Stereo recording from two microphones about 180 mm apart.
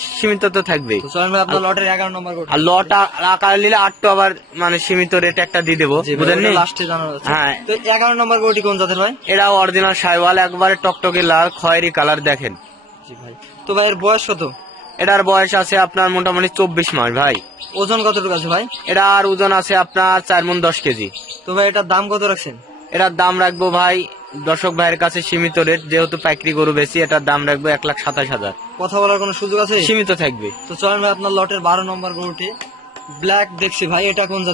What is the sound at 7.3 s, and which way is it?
A man's voice, 15° right (ahead or behind).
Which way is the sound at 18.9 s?
20° right (ahead or behind).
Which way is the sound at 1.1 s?
30° right (ahead or behind).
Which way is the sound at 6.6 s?
30° right (ahead or behind).